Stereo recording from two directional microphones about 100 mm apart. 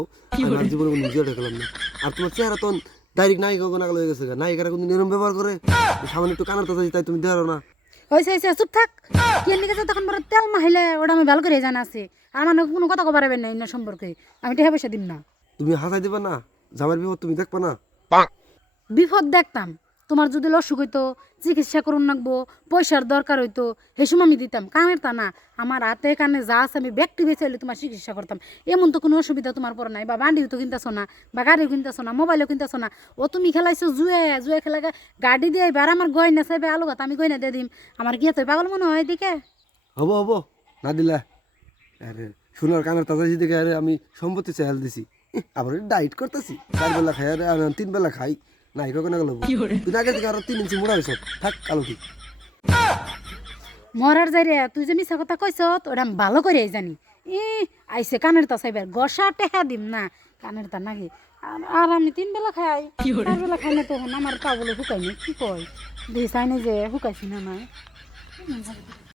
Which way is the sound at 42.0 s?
20° left (ahead or behind).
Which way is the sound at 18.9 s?
40° left (ahead or behind).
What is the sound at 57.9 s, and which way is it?
A woman's voice, 30° left (ahead or behind).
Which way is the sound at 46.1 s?
35° left (ahead or behind).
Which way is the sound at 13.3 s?
35° left (ahead or behind).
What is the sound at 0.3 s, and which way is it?
Speech, centre (ahead or behind).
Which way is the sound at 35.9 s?
45° left (ahead or behind).